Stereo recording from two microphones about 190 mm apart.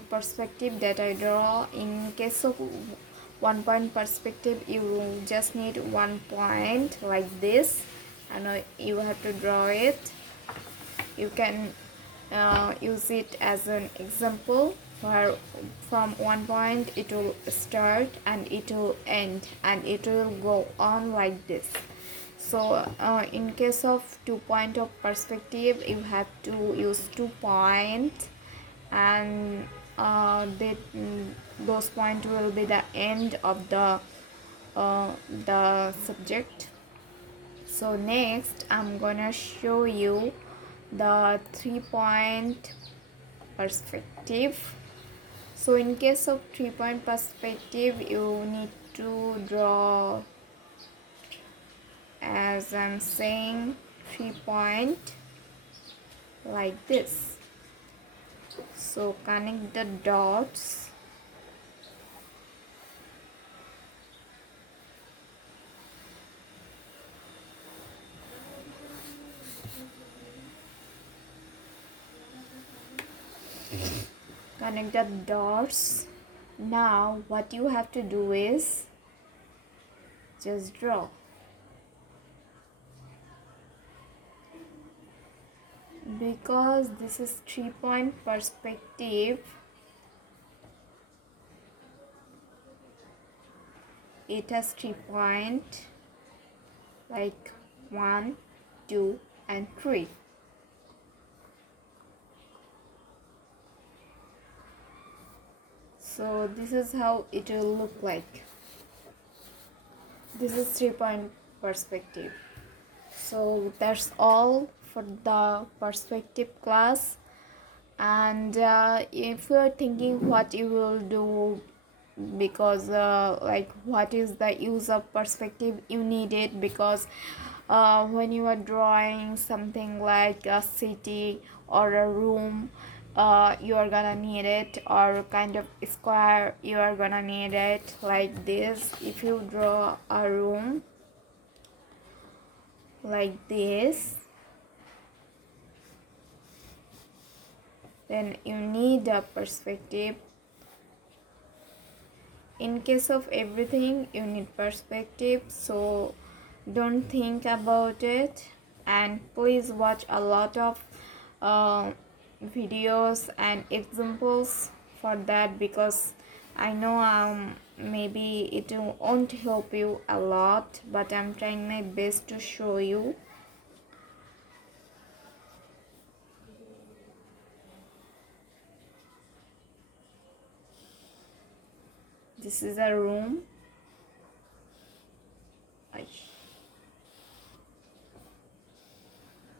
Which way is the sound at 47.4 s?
40° right (ahead or behind).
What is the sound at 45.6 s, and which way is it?
A woman's voice, 40° right (ahead or behind).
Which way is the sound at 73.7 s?
45° right (ahead or behind).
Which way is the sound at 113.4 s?
40° right (ahead or behind).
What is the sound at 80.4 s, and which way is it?
A woman's voice, 40° right (ahead or behind).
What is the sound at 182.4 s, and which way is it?
Speech, 45° right (ahead or behind).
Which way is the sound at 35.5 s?
40° right (ahead or behind).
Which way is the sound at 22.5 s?
40° right (ahead or behind).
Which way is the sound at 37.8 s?
45° right (ahead or behind).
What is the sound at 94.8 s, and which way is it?
A woman's voice, 45° right (ahead or behind).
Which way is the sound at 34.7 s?
40° right (ahead or behind).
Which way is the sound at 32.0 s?
40° right (ahead or behind).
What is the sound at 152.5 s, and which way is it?
A woman's voice, 40° right (ahead or behind).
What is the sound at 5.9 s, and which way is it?
A woman's voice, 45° right (ahead or behind).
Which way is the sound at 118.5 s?
45° right (ahead or behind).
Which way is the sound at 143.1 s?
40° right (ahead or behind).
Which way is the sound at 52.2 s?
45° right (ahead or behind).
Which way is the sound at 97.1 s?
45° right (ahead or behind).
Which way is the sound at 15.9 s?
45° right (ahead or behind).